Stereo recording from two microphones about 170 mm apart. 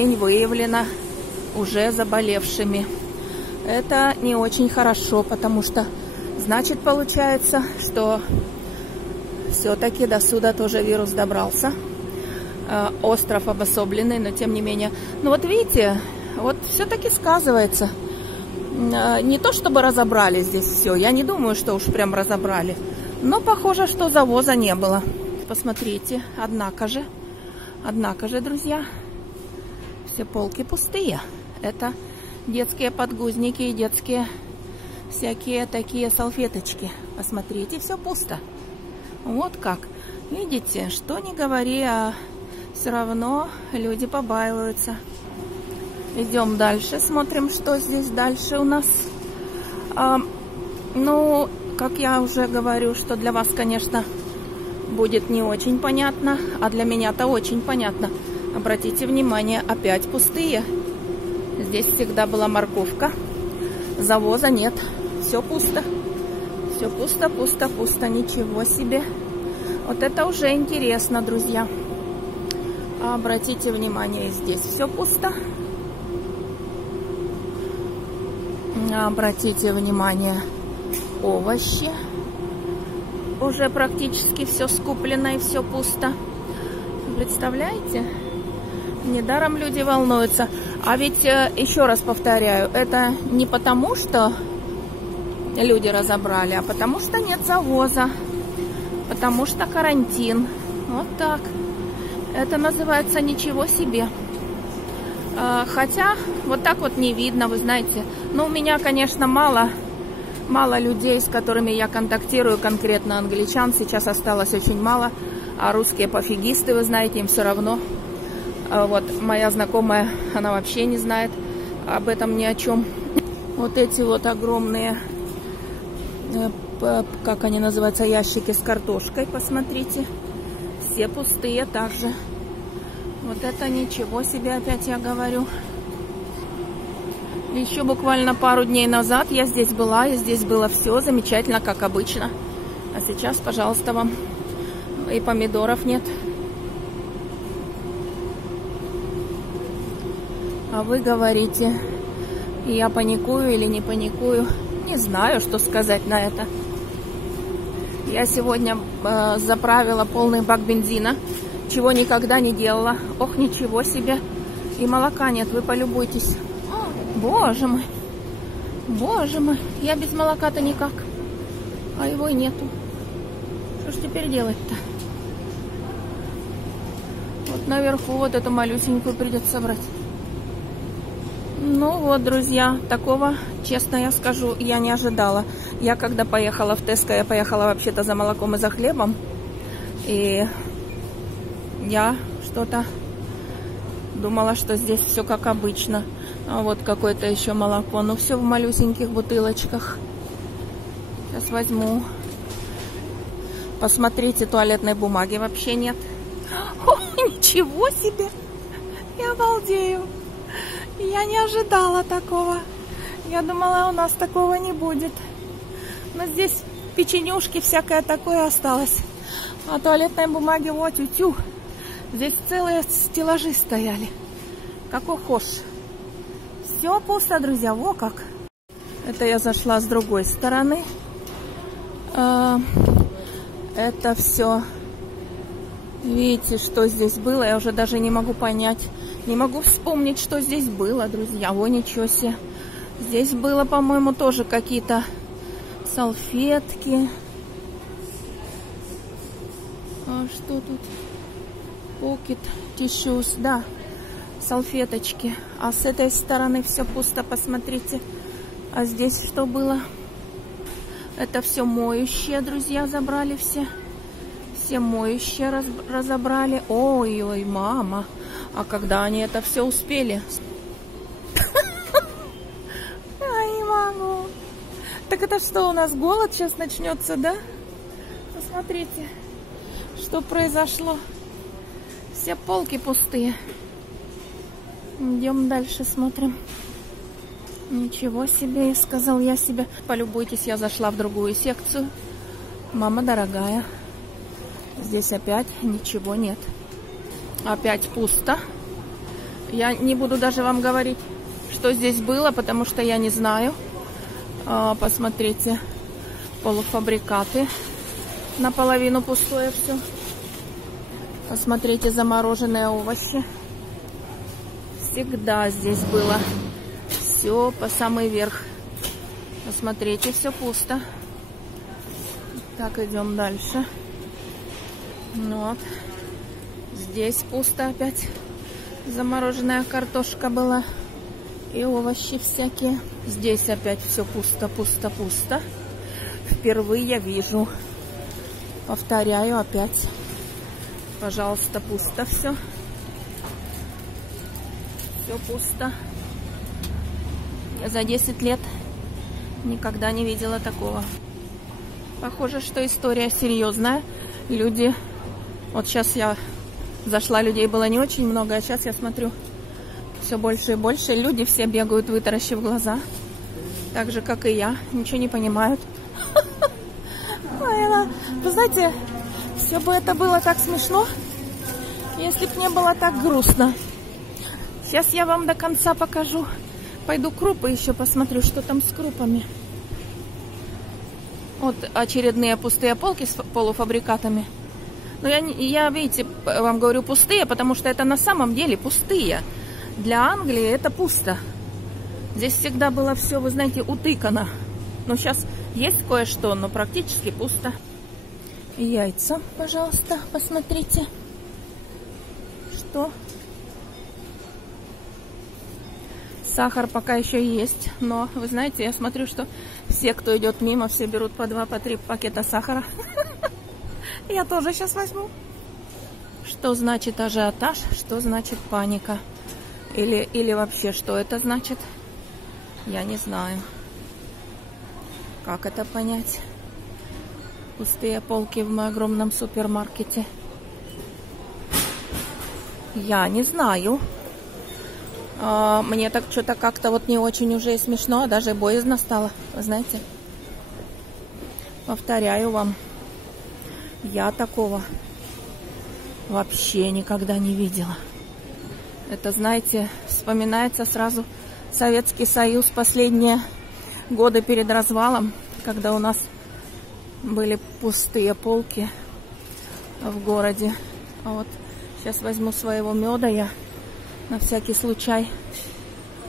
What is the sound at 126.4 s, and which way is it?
A woman's voice, 25° left (ahead or behind).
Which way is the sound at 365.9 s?
25° left (ahead or behind).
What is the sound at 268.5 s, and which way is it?
A woman's voice, 5° right (ahead or behind).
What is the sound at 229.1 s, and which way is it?
A woman's voice, 15° left (ahead or behind).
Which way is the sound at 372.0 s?
25° left (ahead or behind).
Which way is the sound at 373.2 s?
30° left (ahead or behind).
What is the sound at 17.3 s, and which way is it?
A woman's voice, 20° left (ahead or behind).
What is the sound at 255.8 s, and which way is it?
Speech, 25° left (ahead or behind).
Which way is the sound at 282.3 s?
Centre (ahead or behind).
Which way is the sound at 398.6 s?
15° left (ahead or behind).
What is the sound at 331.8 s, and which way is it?
Speech, 30° left (ahead or behind).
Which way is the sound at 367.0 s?
15° left (ahead or behind).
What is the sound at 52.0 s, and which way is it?
A woman's voice, 15° left (ahead or behind).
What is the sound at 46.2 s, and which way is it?
A woman's voice, 10° left (ahead or behind).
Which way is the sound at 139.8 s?
5° left (ahead or behind).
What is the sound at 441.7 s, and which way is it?
Speech, 15° right (ahead or behind).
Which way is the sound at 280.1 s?
35° left (ahead or behind).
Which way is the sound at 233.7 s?
15° left (ahead or behind).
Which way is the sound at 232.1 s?
25° left (ahead or behind).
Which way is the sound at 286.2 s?
10° right (ahead or behind).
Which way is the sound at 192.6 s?
15° right (ahead or behind).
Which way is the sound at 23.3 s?
10° left (ahead or behind).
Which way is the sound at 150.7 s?
10° left (ahead or behind).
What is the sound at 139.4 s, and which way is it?
A woman's voice, 10° left (ahead or behind).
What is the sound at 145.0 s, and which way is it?
Speech, centre (ahead or behind).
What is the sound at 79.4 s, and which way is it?
Speech, 20° left (ahead or behind).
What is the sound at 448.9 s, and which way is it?
Speech, 10° left (ahead or behind).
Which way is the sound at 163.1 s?
10° left (ahead or behind).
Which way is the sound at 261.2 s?
Centre (ahead or behind).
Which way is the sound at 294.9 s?
15° left (ahead or behind).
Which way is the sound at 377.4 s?
15° right (ahead or behind).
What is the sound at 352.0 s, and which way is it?
A woman's voice, 5° left (ahead or behind).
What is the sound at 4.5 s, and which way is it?
A woman's voice, 25° left (ahead or behind).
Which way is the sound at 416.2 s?
5° right (ahead or behind).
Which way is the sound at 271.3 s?
15° left (ahead or behind).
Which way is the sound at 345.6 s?
10° left (ahead or behind).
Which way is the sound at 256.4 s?
15° left (ahead or behind).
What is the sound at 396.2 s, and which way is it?
Speech, 10° right (ahead or behind).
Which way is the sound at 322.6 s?
15° right (ahead or behind).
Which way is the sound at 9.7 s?
15° right (ahead or behind).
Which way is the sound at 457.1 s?
15° left (ahead or behind).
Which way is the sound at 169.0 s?
5° left (ahead or behind).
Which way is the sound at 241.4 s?
5° left (ahead or behind).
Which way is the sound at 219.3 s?
30° left (ahead or behind).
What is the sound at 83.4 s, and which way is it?
Speech, 10° left (ahead or behind).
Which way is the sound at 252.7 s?
25° left (ahead or behind).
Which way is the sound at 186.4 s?
10° left (ahead or behind).